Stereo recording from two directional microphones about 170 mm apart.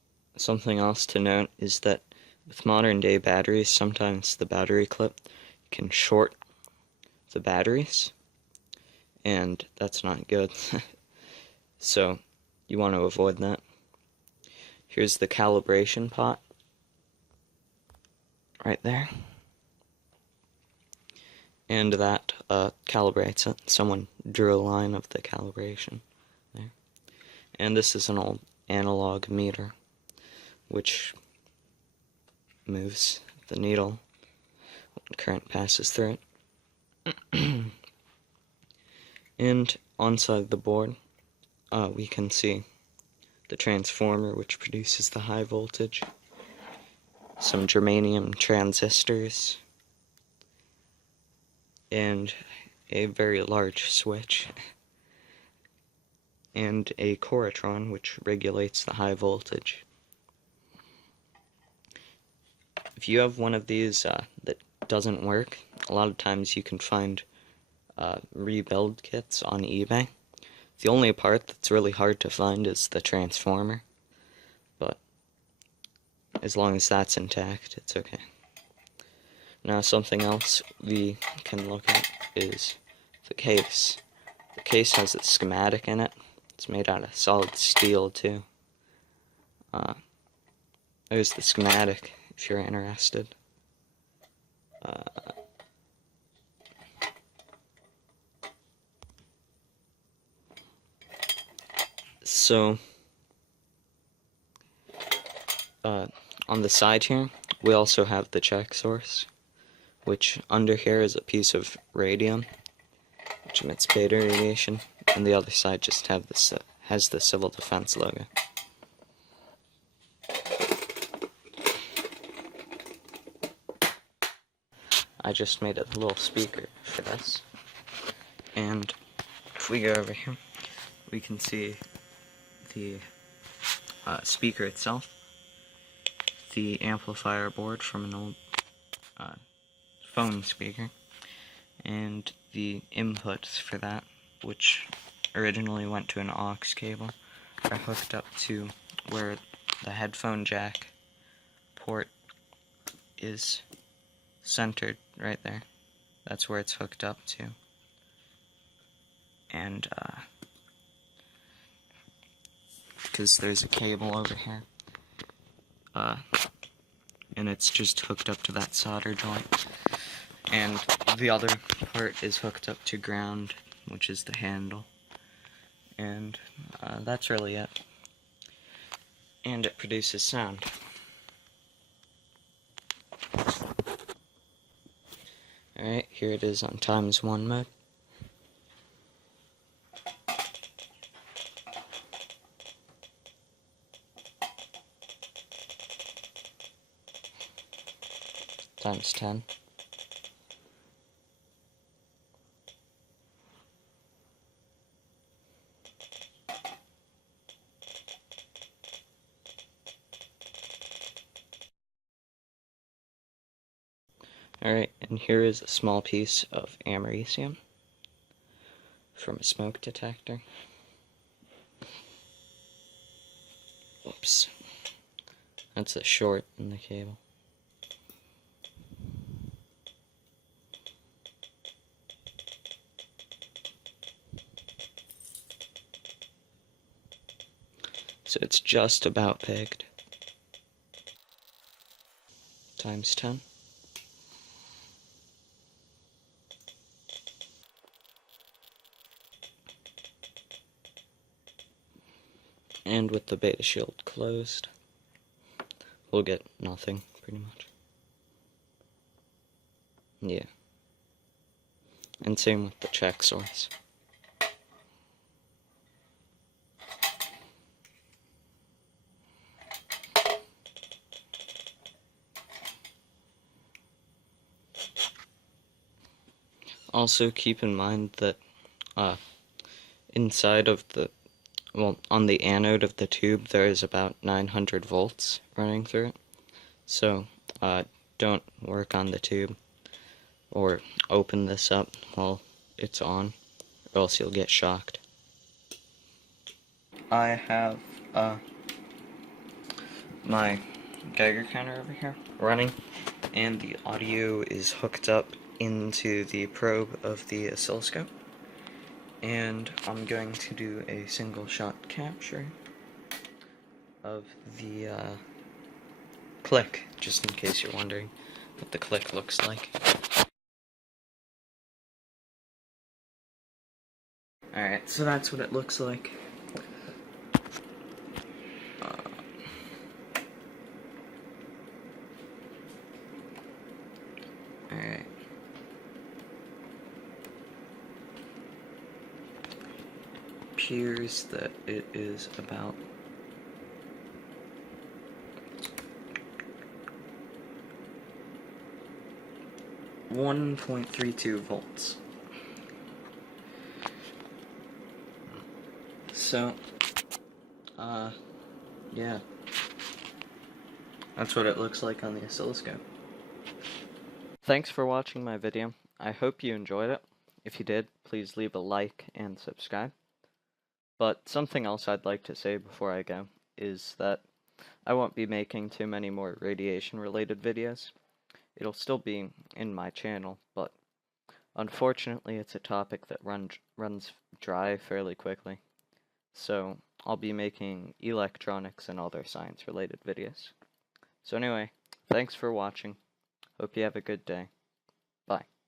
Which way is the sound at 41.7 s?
45° right (ahead or behind).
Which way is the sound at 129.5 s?
5° right (ahead or behind).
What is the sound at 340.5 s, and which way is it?
Speech, centre (ahead or behind).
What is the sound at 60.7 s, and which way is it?
Sniff, 45° right (ahead or behind).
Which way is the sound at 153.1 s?
Centre (ahead or behind).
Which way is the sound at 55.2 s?
45° right (ahead or behind).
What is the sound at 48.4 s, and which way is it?
Speech, 45° right (ahead or behind).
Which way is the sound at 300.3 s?
10° right (ahead or behind).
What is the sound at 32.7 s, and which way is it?
Speech, 45° right (ahead or behind).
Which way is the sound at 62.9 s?
45° right (ahead or behind).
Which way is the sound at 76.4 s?
45° right (ahead or behind).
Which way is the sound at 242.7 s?
45° right (ahead or behind).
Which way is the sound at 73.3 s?
45° right (ahead or behind).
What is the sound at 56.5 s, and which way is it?
Speech, 45° right (ahead or behind).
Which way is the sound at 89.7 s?
35° right (ahead or behind).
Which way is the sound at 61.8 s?
45° right (ahead or behind).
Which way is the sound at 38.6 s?
40° right (ahead or behind).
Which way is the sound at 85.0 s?
25° right (ahead or behind).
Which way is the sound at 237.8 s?
45° right (ahead or behind).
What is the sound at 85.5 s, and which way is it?
Speech, 40° right (ahead or behind).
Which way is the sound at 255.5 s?
40° right (ahead or behind).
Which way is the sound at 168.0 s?
5° right (ahead or behind).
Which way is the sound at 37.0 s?
35° right (ahead or behind).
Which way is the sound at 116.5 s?
40° right (ahead or behind).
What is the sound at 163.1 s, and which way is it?
Speech, 15° right (ahead or behind).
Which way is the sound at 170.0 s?
5° right (ahead or behind).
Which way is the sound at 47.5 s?
30° right (ahead or behind).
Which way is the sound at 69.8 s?
45° right (ahead or behind).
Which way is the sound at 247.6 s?
Centre (ahead or behind).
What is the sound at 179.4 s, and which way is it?
Speech, 5° right (ahead or behind).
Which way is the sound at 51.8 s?
45° right (ahead or behind).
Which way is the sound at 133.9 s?
10° left (ahead or behind).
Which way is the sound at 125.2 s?
25° right (ahead or behind).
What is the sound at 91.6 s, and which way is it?
Speech, 40° right (ahead or behind).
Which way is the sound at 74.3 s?
45° right (ahead or behind).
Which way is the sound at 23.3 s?
45° right (ahead or behind).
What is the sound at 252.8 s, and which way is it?
Speech, 40° right (ahead or behind).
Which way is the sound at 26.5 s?
45° right (ahead or behind).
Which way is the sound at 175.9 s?
15° right (ahead or behind).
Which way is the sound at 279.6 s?
45° right (ahead or behind).